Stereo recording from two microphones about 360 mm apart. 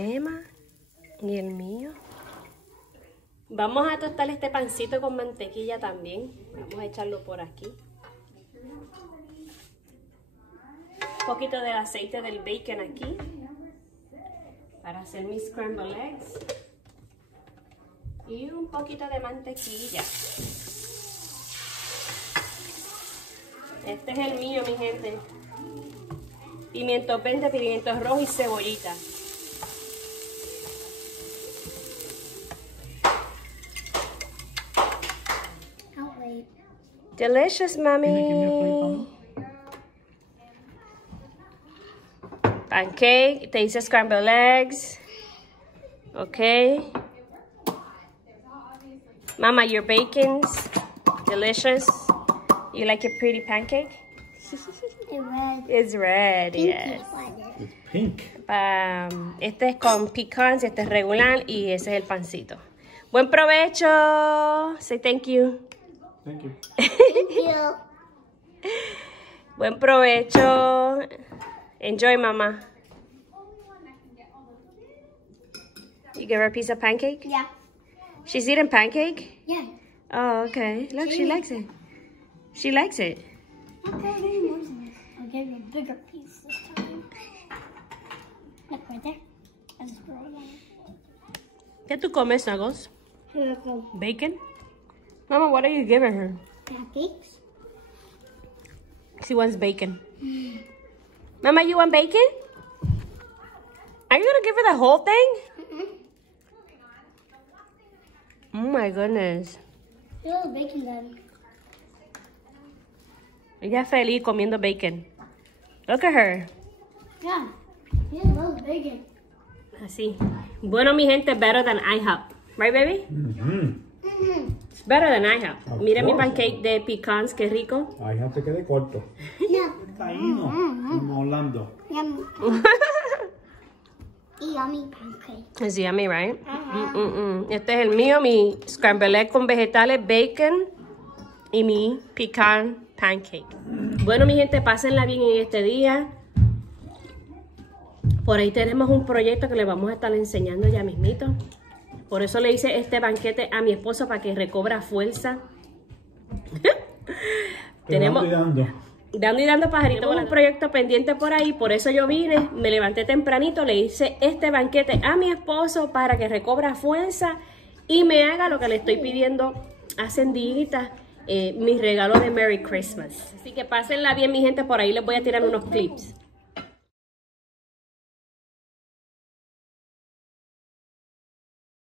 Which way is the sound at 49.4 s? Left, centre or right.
Centre.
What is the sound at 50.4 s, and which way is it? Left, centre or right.
Dishes, right.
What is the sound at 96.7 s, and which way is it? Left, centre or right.
A woman's voice, centre.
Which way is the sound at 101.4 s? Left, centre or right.
Centre.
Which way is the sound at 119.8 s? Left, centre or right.
Centre.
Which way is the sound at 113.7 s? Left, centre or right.
Centre.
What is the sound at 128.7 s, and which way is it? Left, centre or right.
A woman's voice, centre.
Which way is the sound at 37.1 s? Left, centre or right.
Centre.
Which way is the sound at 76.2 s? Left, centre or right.
Centre.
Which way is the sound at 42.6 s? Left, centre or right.
Centre.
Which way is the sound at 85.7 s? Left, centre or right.
Centre.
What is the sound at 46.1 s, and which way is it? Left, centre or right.
A woman's voice, centre.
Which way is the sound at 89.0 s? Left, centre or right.
Centre.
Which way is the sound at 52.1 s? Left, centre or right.
Right.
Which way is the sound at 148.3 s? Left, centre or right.
Centre.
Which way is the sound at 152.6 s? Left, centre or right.
Centre.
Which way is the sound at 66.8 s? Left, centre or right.
Centre.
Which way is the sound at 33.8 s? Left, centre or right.
Centre.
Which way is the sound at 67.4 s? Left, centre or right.
Centre.